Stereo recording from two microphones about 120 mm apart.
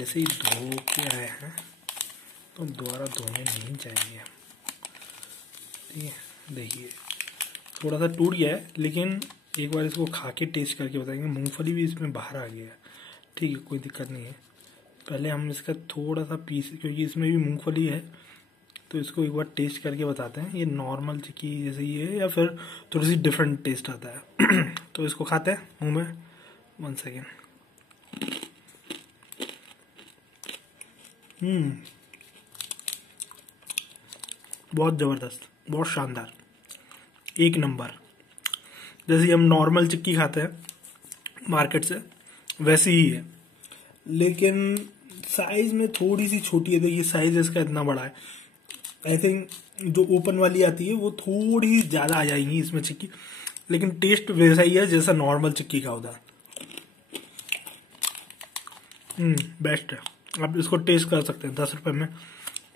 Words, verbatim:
जैसे ही धो के आए हैं तो दोबारा धोने नहीं चाहिए। ठीक है, देखिए थोड़ा सा टूट गया है, लेकिन एक बार इसको खा के टेस्ट करके बताएंगे। मूंगफली भी इसमें बाहर आ गया है। ठीक है, कोई दिक्कत नहीं है। पहले हम इसका थोड़ा सा पीस, क्योंकि इसमें भी मूंगफली है, तो इसको एक बार टेस्ट करके बताते हैं। ये नॉर्मल चिक्की जैसे ही है या फिर थोड़ी सी डिफरेंट टेस्ट आता है। तो इसको खाते हैं मुंह में। One second. हम्म बहुत ज़बरदस्त, बहुत शानदार, एक नंबर। जैसे हम नॉर्मल चिक्की खाते हैं मार्केट से वैसी ही है, लेकिन साइज में थोड़ी सी छोटी है। देखिए साइज इसका इतना बड़ा है। आई थिंक जो ओपन वाली आती है वो थोड़ी ज़्यादा आ जाएंगी इसमें चिक्की, लेकिन टेस्ट वैसा ही है जैसा नॉर्मल चिक्की का होता है। हम्म बेस्ट है। आप इसको टेस्ट कर सकते हैं दस रुपए में।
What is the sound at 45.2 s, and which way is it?
Speech, 70° left (ahead or behind).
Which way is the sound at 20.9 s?
35° left (ahead or behind).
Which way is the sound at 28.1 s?
35° left (ahead or behind).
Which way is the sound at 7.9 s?
40° left (ahead or behind).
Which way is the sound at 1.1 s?
30° left (ahead or behind).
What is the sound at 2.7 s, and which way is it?
Speech, 40° left (ahead or behind).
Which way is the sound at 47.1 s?
45° left (ahead or behind).